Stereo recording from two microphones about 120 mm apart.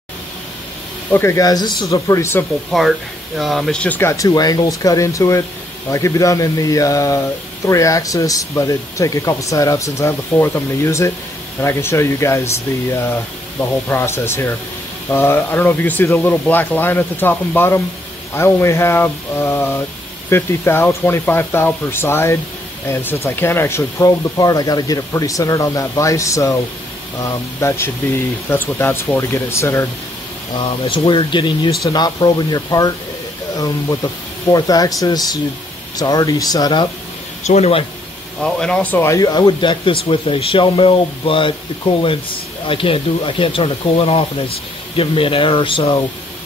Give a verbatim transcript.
Okay guys, this is a pretty simple part. Um, it's just got two angles cut into it. Uh, it can be done in the uh, three axis, but it'd take a couple setups. Since I have the fourth, I'm going to use it, and I can show you guys the uh, the whole process here. Uh, I don't know if you can see the little black line at the top and bottom. I only have uh, fifty thou, twenty-five thou per side, and since I can't actually probe the part, I got to get it pretty centered on that vise. So um, that should be that's what that's for, to get it centered. Um, it's weird getting used to not probing your part um, with the fourth axis. You, it's already set up. So anyway, uh, and also I, I would deck this with a shell mill, but the coolant I can't do. I can't turn the coolant off, and it's giving me an error. So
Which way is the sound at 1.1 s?
25° left (ahead or behind).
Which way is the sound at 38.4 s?
5° left (ahead or behind).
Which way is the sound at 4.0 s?
25° left (ahead or behind).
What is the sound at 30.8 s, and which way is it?
Speech, 45° left (ahead or behind).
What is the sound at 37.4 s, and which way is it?
Speech, 60° left (ahead or behind).